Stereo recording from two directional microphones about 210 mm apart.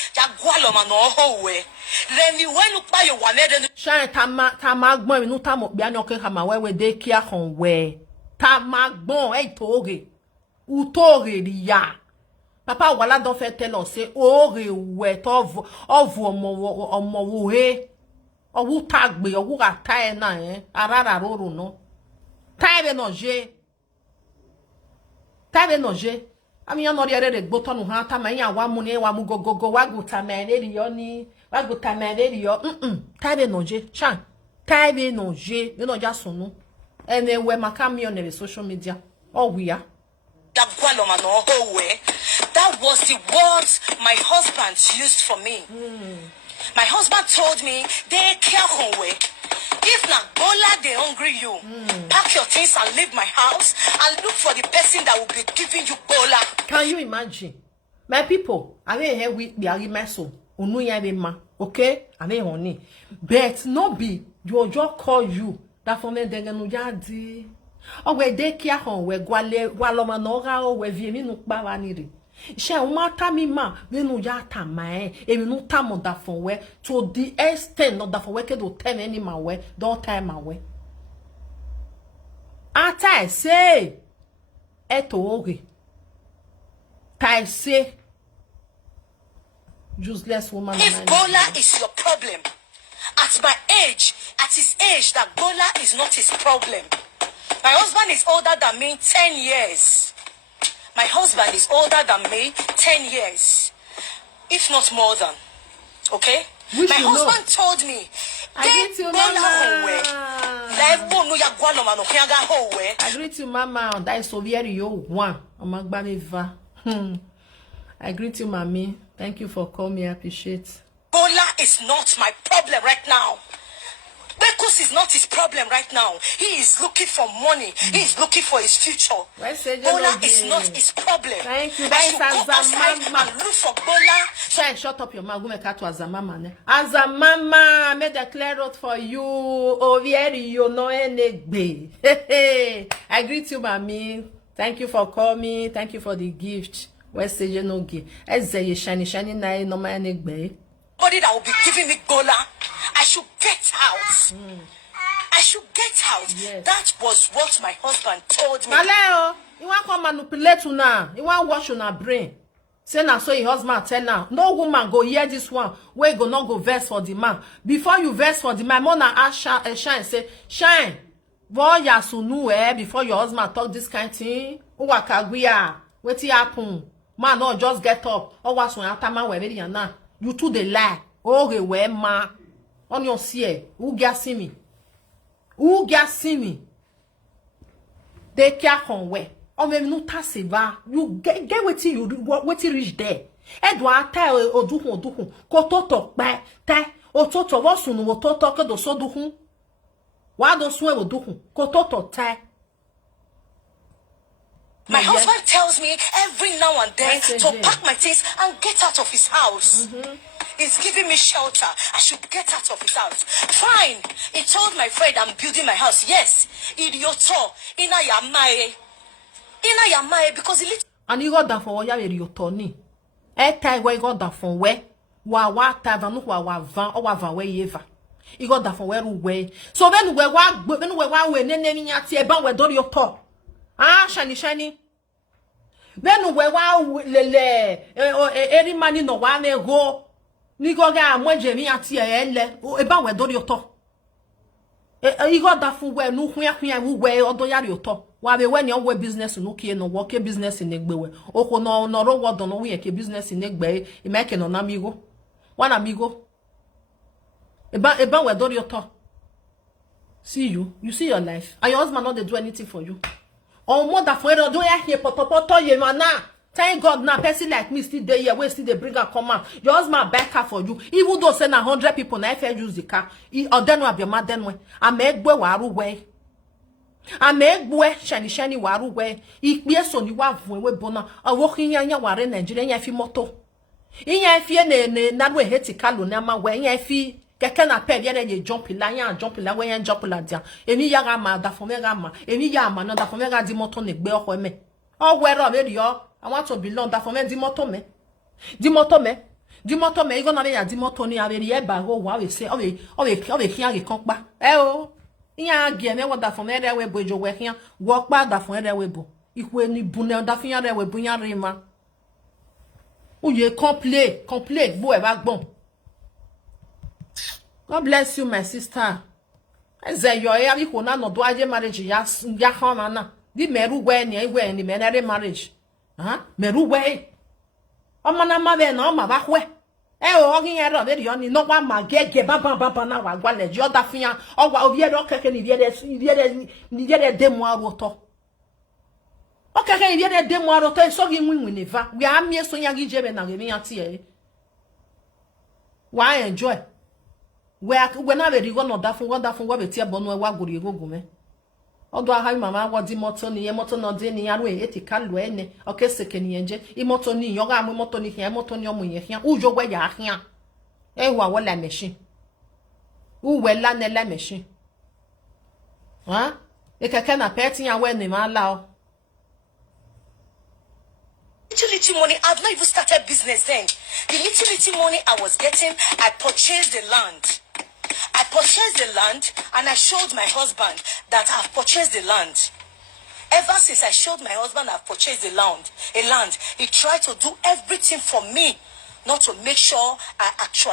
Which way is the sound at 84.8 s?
Centre (ahead or behind).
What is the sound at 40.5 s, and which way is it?
Speech, 45° left (ahead or behind).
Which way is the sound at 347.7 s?
Centre (ahead or behind).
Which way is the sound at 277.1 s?
Centre (ahead or behind).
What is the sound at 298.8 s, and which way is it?
A woman's voice, centre (ahead or behind).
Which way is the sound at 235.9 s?
Centre (ahead or behind).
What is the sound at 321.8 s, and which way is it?
Speech, centre (ahead or behind).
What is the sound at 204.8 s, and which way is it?
Speech, 45° left (ahead or behind).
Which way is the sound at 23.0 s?
Centre (ahead or behind).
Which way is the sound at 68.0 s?
5° left (ahead or behind).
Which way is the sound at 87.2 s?
Centre (ahead or behind).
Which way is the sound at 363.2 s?
Centre (ahead or behind).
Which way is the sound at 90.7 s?
45° left (ahead or behind).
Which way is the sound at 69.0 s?
Centre (ahead or behind).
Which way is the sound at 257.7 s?
5° left (ahead or behind).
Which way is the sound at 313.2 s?
Centre (ahead or behind).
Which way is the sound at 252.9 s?
Centre (ahead or behind).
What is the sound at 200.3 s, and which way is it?
Speech, centre (ahead or behind).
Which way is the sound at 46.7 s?
45° left (ahead or behind).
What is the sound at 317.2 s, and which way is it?
A woman's voice, centre (ahead or behind).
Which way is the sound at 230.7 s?
Centre (ahead or behind).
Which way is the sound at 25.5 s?
Centre (ahead or behind).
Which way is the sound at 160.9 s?
Centre (ahead or behind).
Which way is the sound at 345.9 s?
Centre (ahead or behind).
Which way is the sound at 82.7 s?
Centre (ahead or behind).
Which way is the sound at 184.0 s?
Centre (ahead or behind).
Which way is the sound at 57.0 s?
Centre (ahead or behind).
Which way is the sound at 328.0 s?
5° left (ahead or behind).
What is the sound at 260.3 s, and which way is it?
Speech, centre (ahead or behind).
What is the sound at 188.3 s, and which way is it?
A woman's voice, centre (ahead or behind).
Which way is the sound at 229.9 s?
Centre (ahead or behind).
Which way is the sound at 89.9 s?
Centre (ahead or behind).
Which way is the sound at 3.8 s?
Centre (ahead or behind).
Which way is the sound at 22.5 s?
Centre (ahead or behind).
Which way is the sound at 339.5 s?
Centre (ahead or behind).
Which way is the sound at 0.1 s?
45° left (ahead or behind).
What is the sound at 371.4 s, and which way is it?
A woman's voice, 45° left (ahead or behind).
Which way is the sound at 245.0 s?
Centre (ahead or behind).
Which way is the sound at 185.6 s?
5° left (ahead or behind).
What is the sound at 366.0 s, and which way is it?
Speech, centre (ahead or behind).